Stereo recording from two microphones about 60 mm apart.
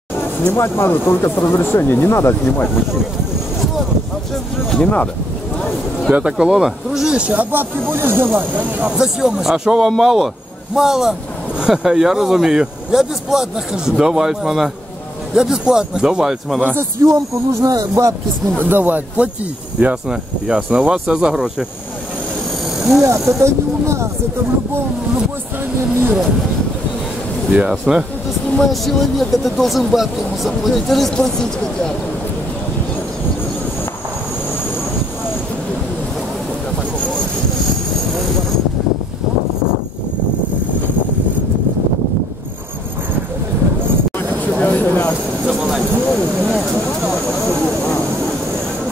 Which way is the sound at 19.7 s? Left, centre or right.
Centre.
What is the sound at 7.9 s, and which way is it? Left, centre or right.
Speech, right.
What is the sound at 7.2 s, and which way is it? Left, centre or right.
Speech, centre.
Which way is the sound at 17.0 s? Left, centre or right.
Right.